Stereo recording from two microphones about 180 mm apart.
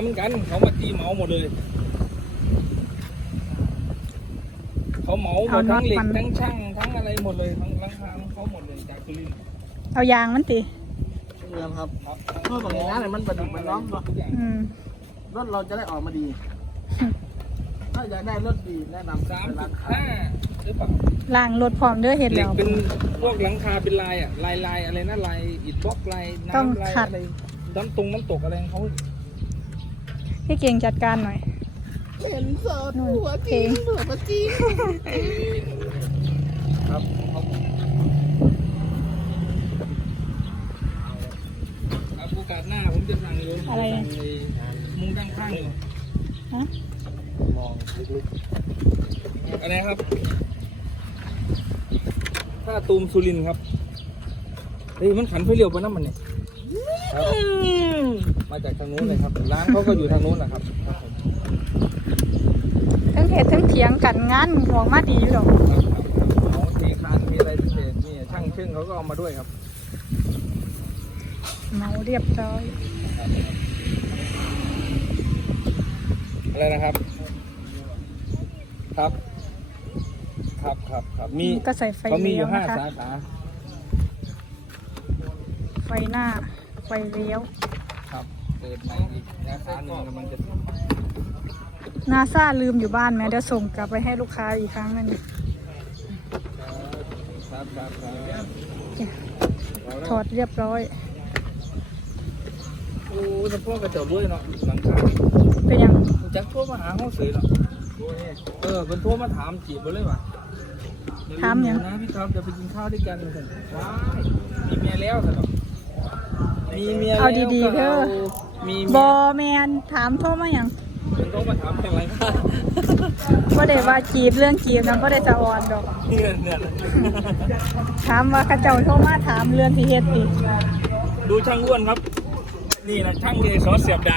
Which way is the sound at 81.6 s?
25° right (ahead or behind).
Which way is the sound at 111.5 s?
20° right (ahead or behind).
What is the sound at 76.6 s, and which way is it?
Speech, 50° right (ahead or behind).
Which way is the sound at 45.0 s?
40° right (ahead or behind).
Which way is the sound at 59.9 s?
35° right (ahead or behind).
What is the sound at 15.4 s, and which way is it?
Speech, 15° left (ahead or behind).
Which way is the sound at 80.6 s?
45° right (ahead or behind).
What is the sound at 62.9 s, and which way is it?
Speech, 15° right (ahead or behind).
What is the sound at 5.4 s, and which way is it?
Speech, 15° right (ahead or behind).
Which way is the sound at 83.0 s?
40° right (ahead or behind).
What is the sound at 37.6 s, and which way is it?
Vehicle, 60° right (ahead or behind).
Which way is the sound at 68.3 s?
15° right (ahead or behind).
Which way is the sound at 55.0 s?
40° right (ahead or behind).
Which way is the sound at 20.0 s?
55° right (ahead or behind).